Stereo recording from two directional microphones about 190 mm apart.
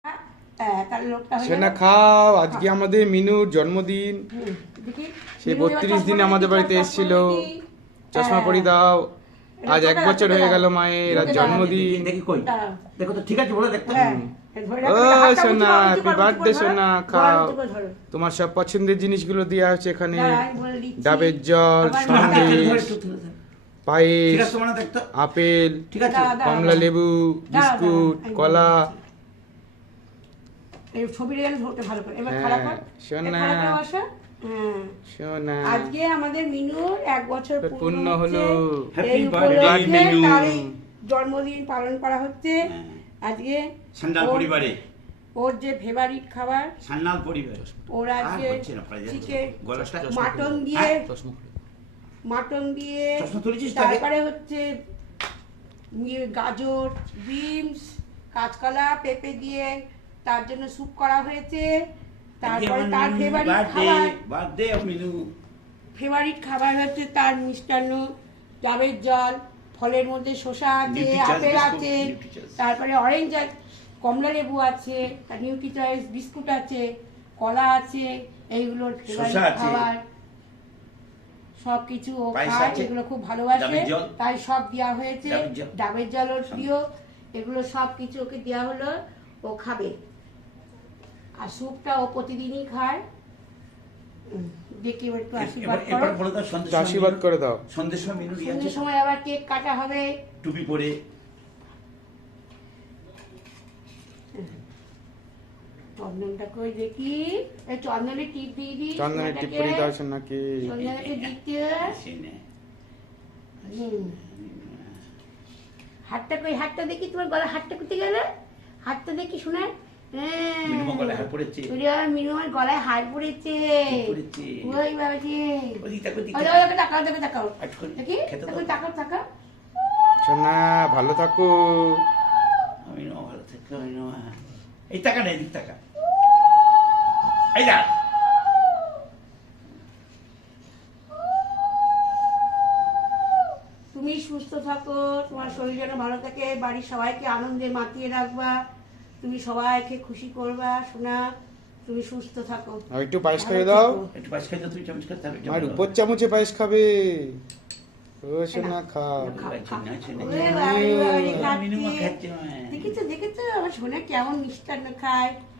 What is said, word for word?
সেনা খাও। আজকে আমাদের মিনুর জন্মদিন, সে বত্রিশ দিন আমাদের বাড়িতে এসেছিল। চশমা পরি দাও, আজ এক বছর হয়ে গেল মায়ের, আজ জন্মদিন। দেখো তো ঠিক আছে বলে দেখতে। ও সোনা, হ্যাপি বার্থডে সোনা, খাও। তোমার সব পছন্দের জিনিসগুলো দেওয়া হচ্ছে এখানে, ডাবের জল, সন্দেশ, পায়েস, আপেল, কমলা লেবু, বিস্কুট, কলা। এই ছবিটা যেন ধরতে ভালো করে। এবার খারাপ কর সোনা, সোনা। আজকে আমাদের মিনুর এক বছর পূর্ণ হলো। হ্যাপি বার্থডে মিনু, জন্মদিন পালন করা হচ্ছে আজকে সান্নাল পরিবারে। ওর যে ফেভারিট খাবার সান্নাল পরিবার, ওর আজকে চিকেন মাটন দিয়ে মাটন দিয়ে তারপরে হচ্ছে গাজর, বিনস, কাঁচকলা, পেঁপে দিয়ে তার জন্য স্যুপ করা হয়েছে। তারপরে তার ফেভারিট খাবার বার্থডে মিনু ফেভারিট খাবার হচ্ছে তার মিষ্টান্ন, ডাবের জল, ফলের মধ্যে শসা আছে, আপেল আছে, তারপরে অরেঞ্জ আছে, কমলা লেবু আছে, নিউট্রি চয়েস বিস্কুট আছে, কলা আছে। এইগুলোর ফেভারিট খাবার সবকিছু ও খায়, এগুলো খুব ভালোবাসে, তাই সব দেওয়া হয়েছে। ডাবের জলও দিও, এগুলো সব কিছু ওকে দেওয়া হলো, ও খাবে। আর স্যুপটা ও প্রতিদিনই খায়। দেখি একটু আশীর্বাদ করো, আশীর্বাদ করে দাও। সন্ধ্যের সময় মিনু আছে, সন্ধ্যের সময় আবার কেক কাটা হবে টুপি পরে। চন্দনটা কই দেখি, এই চন্দনের টিপ দিয়ে দি, চন্দনের টিপ পরে দাও নাকি চন্দনকে দিতে। হুম, হাতটা কই, হাতটা দেখি, তোমার গলা হাতটা কোথায় গেল? হাতটা দেখি শোনা। হ্যাঁ, মিনু গলায় হার পড়েছে, মিনু আমার গলায় হার পড়েছে। ওই বাবাজি, ওই দেখো দেখো, ওই তাকাও দেখো, তাকাও দেখি, তাকাও তাকাও তাকাও। সোনা ভালো থাকো, মিনু ভালো থাকো। মিনু এই টাকা নেই, দিক টাকা এই যা। তুমি সুস্থ থাকো, তোমার শরীর যেন ভালো থাকে, বাড়ির সবাইকে আনন্দে মাতিয়ে রাখবা, তুমি সবাইকে খুশি করবা। শোনা, তুমি সুস্থ থাকো। একটু পায়েস খেয়ে দাও, একটু পায়েস খেয়ে দাও। তুমি চামচ খেতে হবে, আর উপর চামচে পায়েস খাবে। ও সোনা খাও। দেখেছো দেখেছো আমার সোনা কেমন মিষ্টান্ন খায়।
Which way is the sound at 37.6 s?
25° right (ahead or behind).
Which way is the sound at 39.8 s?
30° right (ahead or behind).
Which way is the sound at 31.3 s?
30° right (ahead or behind).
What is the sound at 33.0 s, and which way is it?
Speech, 30° right (ahead or behind).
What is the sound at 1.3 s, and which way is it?
Speech, 25° right (ahead or behind).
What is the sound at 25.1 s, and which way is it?
Speech, 20° right (ahead or behind).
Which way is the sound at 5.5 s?
20° right (ahead or behind).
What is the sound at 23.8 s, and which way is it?
Speech, 15° right (ahead or behind).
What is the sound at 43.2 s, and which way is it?
Speech, 35° right (ahead or behind).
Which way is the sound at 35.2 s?
25° right (ahead or behind).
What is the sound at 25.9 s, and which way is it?
Speech, 30° right (ahead or behind).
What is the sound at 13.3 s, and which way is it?
Speech, 15° right (ahead or behind).